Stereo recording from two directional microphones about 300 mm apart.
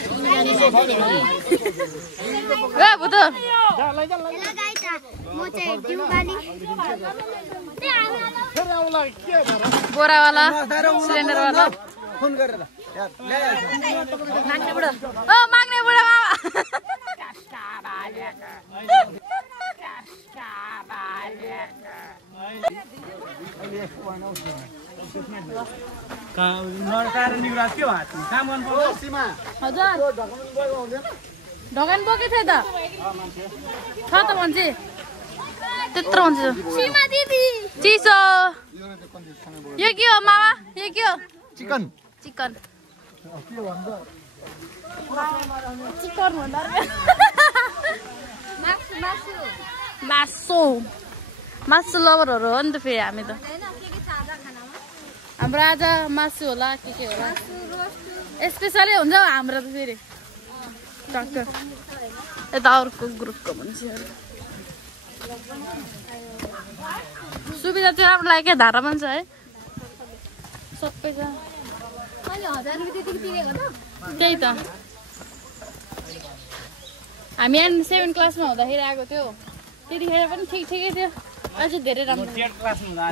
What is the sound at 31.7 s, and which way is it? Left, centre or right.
A woman's voice, centre.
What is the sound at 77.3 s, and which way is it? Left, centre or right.
Speech, centre.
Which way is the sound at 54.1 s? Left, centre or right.
Right.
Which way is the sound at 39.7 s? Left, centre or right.
Centre.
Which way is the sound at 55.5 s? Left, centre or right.
Centre.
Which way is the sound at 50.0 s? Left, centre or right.
Centre.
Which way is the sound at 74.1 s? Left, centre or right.
Centre.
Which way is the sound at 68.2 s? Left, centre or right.
Centre.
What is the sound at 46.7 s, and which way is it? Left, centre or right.
Speech, centre.